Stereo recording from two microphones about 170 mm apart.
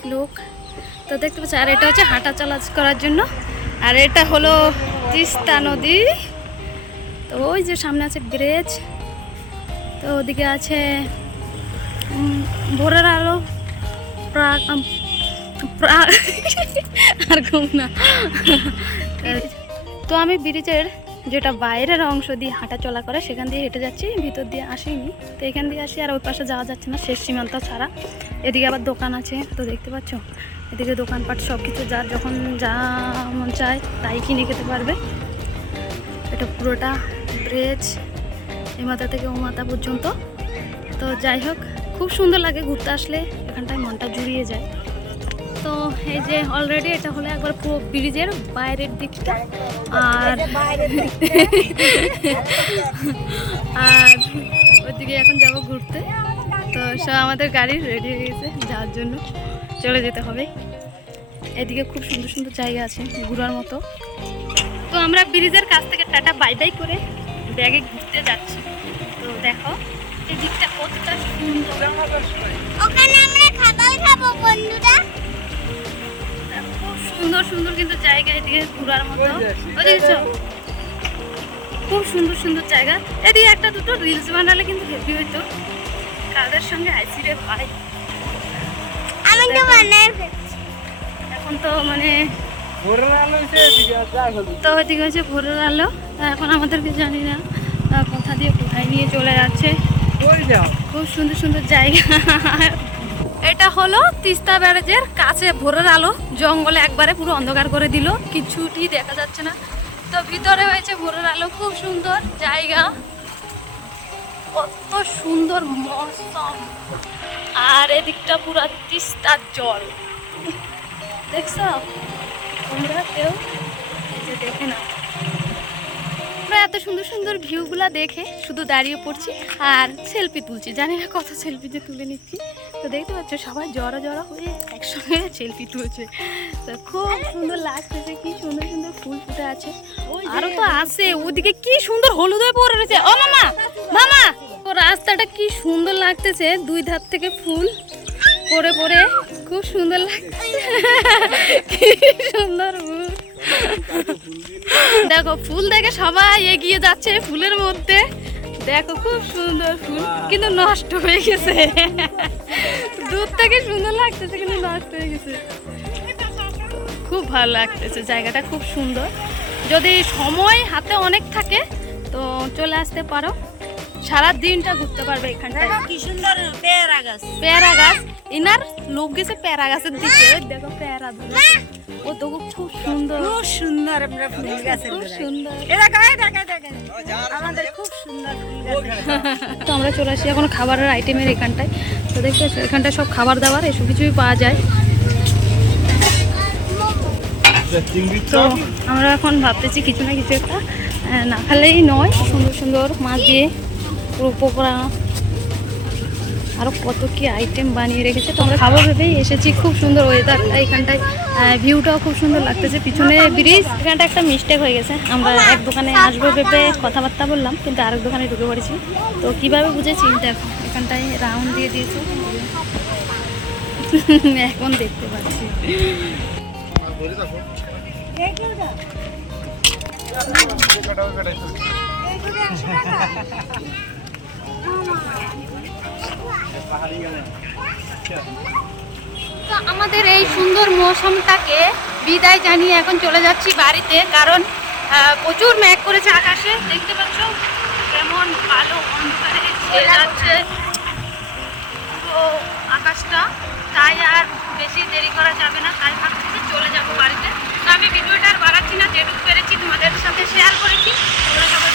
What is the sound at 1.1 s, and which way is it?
Speech, 5° right (ahead or behind).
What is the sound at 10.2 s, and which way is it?
Speech, 5° right (ahead or behind).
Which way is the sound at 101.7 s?
15° right (ahead or behind).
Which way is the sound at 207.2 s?
Centre (ahead or behind).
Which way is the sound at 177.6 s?
10° right (ahead or behind).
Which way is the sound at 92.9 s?
60° right (ahead or behind).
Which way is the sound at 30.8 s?
10° right (ahead or behind).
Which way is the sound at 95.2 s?
10° right (ahead or behind).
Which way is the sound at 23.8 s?
5° right (ahead or behind).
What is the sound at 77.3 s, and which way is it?
Speech, 20° right (ahead or behind).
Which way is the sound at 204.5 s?
10° right (ahead or behind).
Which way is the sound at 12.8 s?
15° right (ahead or behind).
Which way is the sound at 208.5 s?
15° right (ahead or behind).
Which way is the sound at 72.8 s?
10° right (ahead or behind).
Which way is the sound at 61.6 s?
10° right (ahead or behind).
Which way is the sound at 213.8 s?
10° right (ahead or behind).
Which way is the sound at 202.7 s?
Centre (ahead or behind).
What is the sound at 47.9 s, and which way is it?
Speech, 5° left (ahead or behind).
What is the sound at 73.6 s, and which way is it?
Children playing, 35° right (ahead or behind).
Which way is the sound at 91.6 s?
15° right (ahead or behind).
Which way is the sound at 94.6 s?
10° right (ahead or behind).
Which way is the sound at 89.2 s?
15° right (ahead or behind).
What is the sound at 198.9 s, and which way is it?
Speech, 15° right (ahead or behind).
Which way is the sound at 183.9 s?
15° right (ahead or behind).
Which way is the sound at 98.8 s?
15° right (ahead or behind).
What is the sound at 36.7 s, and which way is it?
Speech, 10° right (ahead or behind).